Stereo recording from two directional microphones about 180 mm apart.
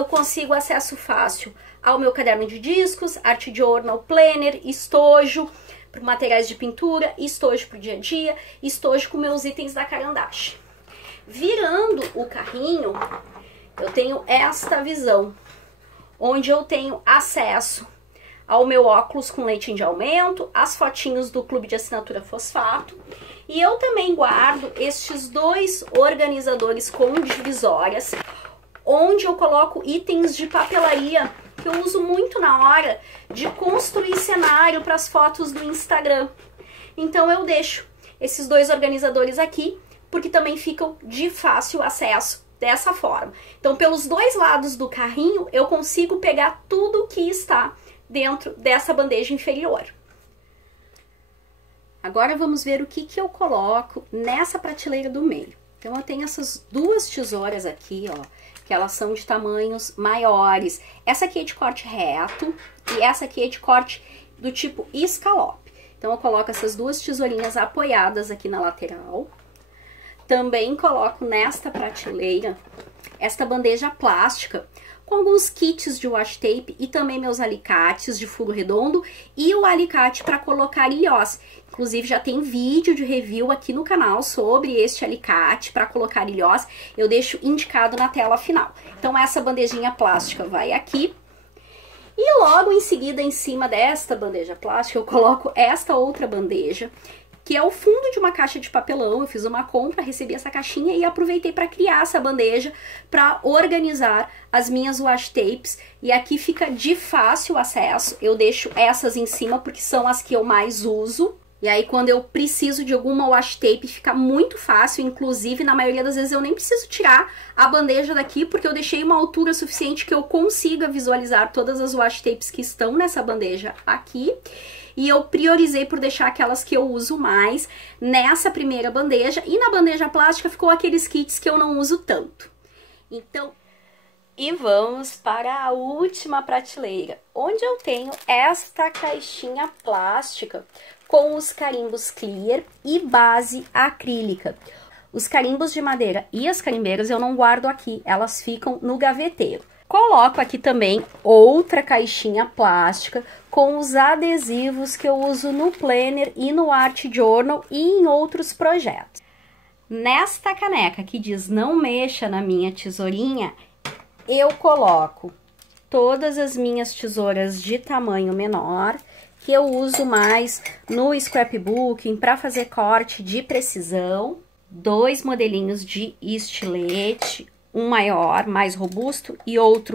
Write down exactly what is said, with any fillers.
Eu consigo acesso fácil ao meu caderno de discos, art journal, planner, estojo para materiais de pintura, estojo para o dia a dia, estojo com meus itens da Caran d'Ache. Virando o carrinho, eu tenho esta visão, onde eu tenho acesso ao meu óculos com leitinho de aumento, as fotinhos do clube de assinatura Fosfato, e eu também guardo estes dois organizadores com divisórias, onde eu coloco itens de papelaria que eu uso muito na hora de construir cenário para as fotos do Instagram. Então eu deixo esses dois organizadores aqui, porque também ficam de fácil acesso dessa forma. Então pelos dois lados do carrinho eu consigo pegar tudo que está dentro dessa bandeja inferior. Agora vamos ver o que que eu coloco nessa prateleira do meio. Então eu tenho essas duas tesouras aqui, ó, que elas são de tamanhos maiores. Essa aqui é de corte reto e essa aqui é de corte do tipo escalope. Então eu coloco essas duas tesourinhas apoiadas aqui na lateral. Também coloco nesta prateleira esta bandeja plástica com alguns kits de washi tape e também meus alicates de furo redondo e o alicate para colocar ilhós. Inclusive já tem vídeo de review aqui no canal sobre este alicate para colocar ilhós, eu deixo indicado na tela final. Então essa bandejinha plástica vai aqui. E logo em seguida, em cima desta bandeja plástica, eu coloco esta outra bandeja, que é o fundo de uma caixa de papelão. Eu fiz uma compra, recebi essa caixinha e aproveitei para criar essa bandeja para organizar as minhas washi tapes. E aqui fica de fácil acesso, eu deixo essas em cima porque são as que eu mais uso. E aí quando eu preciso de alguma washi tape fica muito fácil, inclusive na maioria das vezes eu nem preciso tirar a bandeja daqui porque eu deixei uma altura suficiente que eu consiga visualizar todas as washi tapes que estão nessa bandeja aqui. E eu priorizei por deixar aquelas que eu uso mais nessa primeira bandeja. E na bandeja plástica ficou aqueles kits que eu não uso tanto. Então, e vamos para a última prateleira, onde eu tenho esta caixinha plástica com os carimbos clear e base acrílica. Os carimbos de madeira e as carimbeiras eu não guardo aqui, elas ficam no gaveteiro. Coloco aqui também outra caixinha plástica com os adesivos que eu uso no planner e no art journal e em outros projetos. Nesta caneca que diz não mexa na minha tesourinha, eu coloco todas as minhas tesouras de tamanho menor, que eu uso mais no scrapbooking para fazer corte de precisão, dois modelinhos de estilete, um maior, mais robusto e outro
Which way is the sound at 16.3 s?
40° right (ahead or behind).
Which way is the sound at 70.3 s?
45° right (ahead or behind).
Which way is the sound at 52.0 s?
40° right (ahead or behind).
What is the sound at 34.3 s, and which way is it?
A woman's voice, 35° right (ahead or behind).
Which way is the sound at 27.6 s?
35° right (ahead or behind).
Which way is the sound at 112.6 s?
45° right (ahead or behind).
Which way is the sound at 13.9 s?
40° right (ahead or behind).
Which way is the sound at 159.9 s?
5° right (ahead or behind).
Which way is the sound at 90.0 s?
45° right (ahead or behind).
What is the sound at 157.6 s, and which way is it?
Speech, 10° left (ahead or behind).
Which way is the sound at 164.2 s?
15° left (ahead or behind).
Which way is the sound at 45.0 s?
45° right (ahead or behind).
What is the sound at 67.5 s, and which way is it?
A woman's voice, 45° right (ahead or behind).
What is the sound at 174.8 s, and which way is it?
Speech, 5° right (ahead or behind).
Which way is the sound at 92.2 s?
40° right (ahead or behind).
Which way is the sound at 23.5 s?
35° right (ahead or behind).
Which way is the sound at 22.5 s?
40° right (ahead or behind).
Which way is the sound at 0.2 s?
40° right (ahead or behind).